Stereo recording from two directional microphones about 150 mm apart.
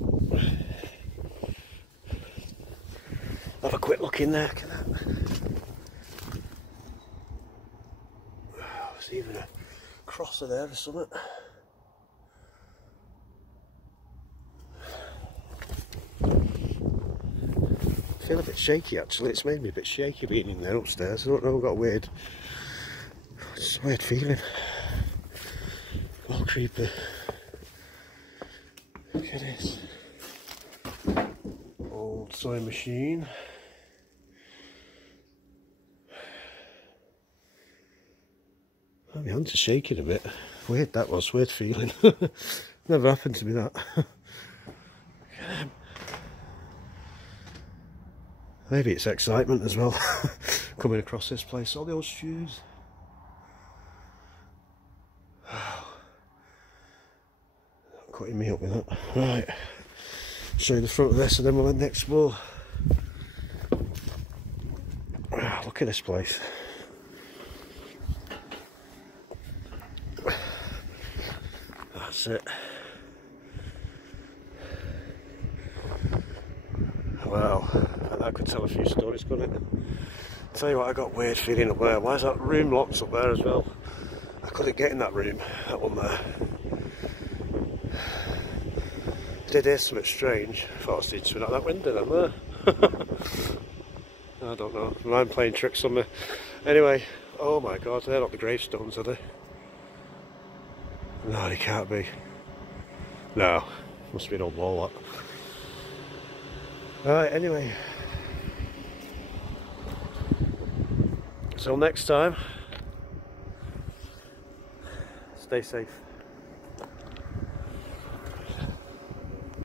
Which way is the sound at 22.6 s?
25° left (ahead or behind).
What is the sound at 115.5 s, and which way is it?
Speech, 15° left (ahead or behind).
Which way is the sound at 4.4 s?
20° left (ahead or behind).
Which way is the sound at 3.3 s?
15° left (ahead or behind).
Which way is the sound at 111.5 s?
Centre (ahead or behind).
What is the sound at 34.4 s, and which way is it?
Snort, 10° left (ahead or behind).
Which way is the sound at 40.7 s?
20° left (ahead or behind).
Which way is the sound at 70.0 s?
25° left (ahead or behind).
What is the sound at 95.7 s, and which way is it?
Speech, 10° left (ahead or behind).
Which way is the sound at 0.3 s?
50° left (ahead or behind).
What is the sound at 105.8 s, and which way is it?
Vehicle, 45° left (ahead or behind).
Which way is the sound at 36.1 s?
10° left (ahead or behind).